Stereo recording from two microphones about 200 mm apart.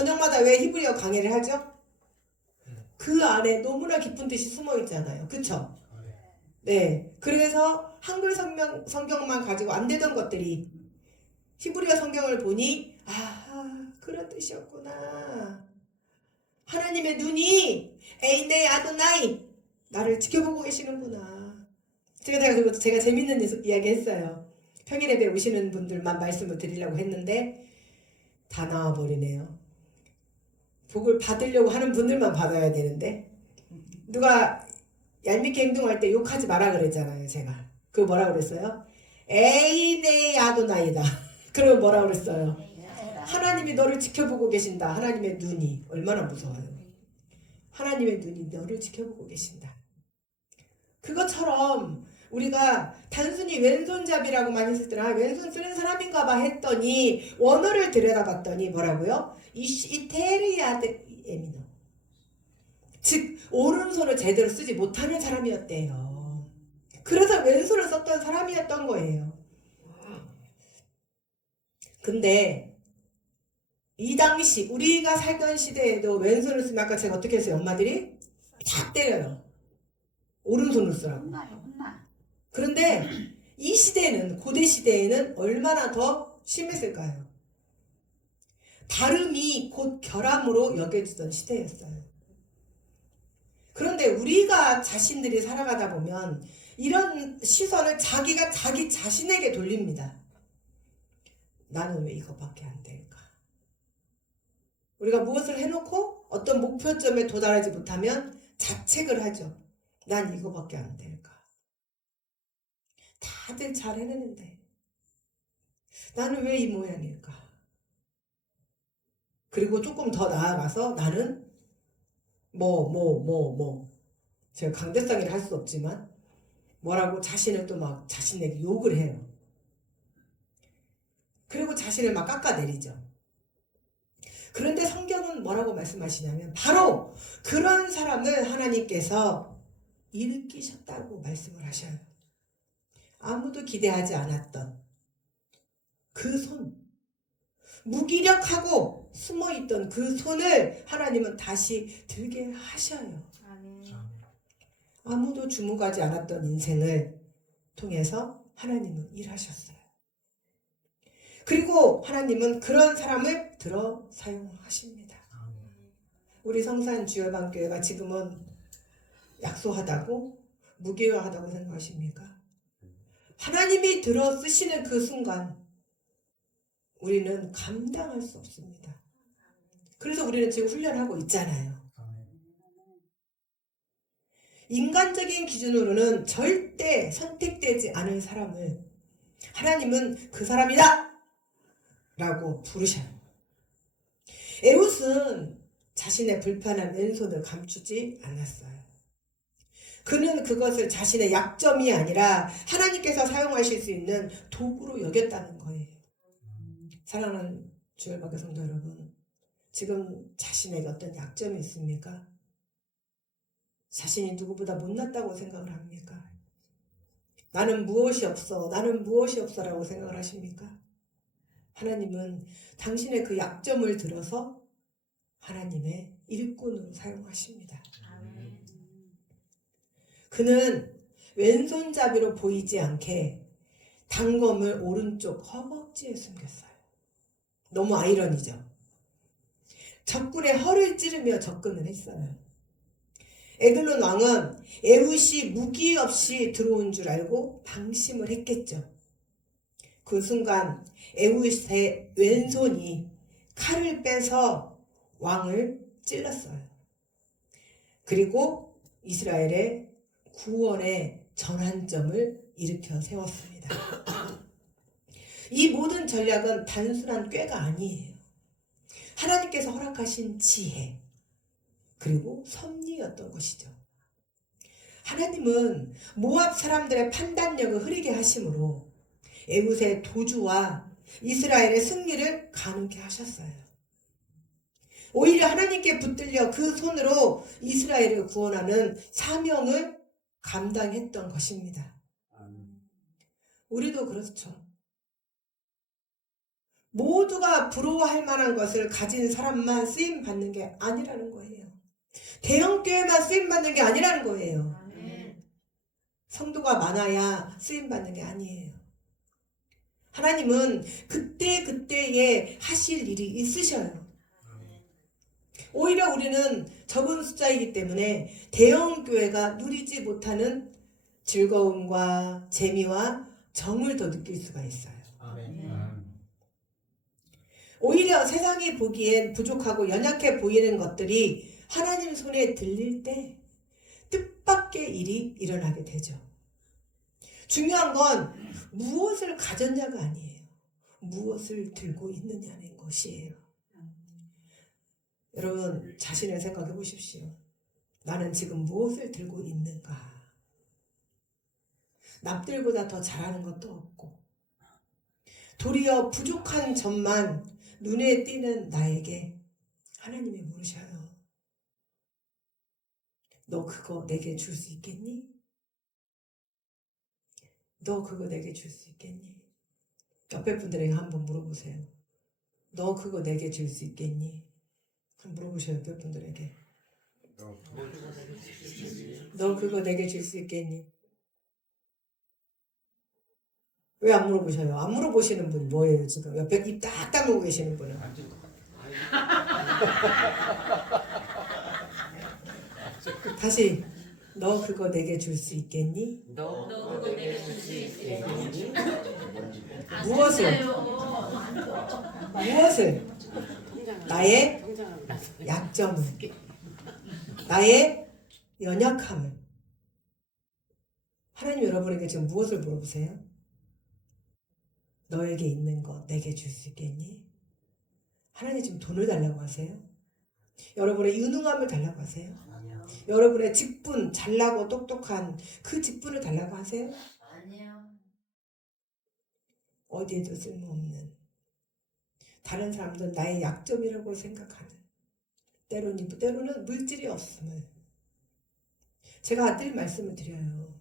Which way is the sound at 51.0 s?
40° right (ahead or behind).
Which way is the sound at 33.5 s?
40° right (ahead or behind).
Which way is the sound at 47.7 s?
40° right (ahead or behind).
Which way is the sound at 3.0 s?
40° right (ahead or behind).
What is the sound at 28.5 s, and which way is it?
A woman's voice, 40° right (ahead or behind).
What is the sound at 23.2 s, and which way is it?
A woman's voice, 40° right (ahead or behind).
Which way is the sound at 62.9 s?
40° right (ahead or behind).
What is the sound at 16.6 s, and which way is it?
Speech, 40° right (ahead or behind).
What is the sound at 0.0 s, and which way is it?
A woman's voice, 40° right (ahead or behind).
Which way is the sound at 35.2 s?
40° right (ahead or behind).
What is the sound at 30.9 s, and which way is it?
A woman's voice, 40° right (ahead or behind).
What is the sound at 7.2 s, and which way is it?
Speech, 40° right (ahead or behind).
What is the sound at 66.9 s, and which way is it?
A woman's voice, 40° right (ahead or behind).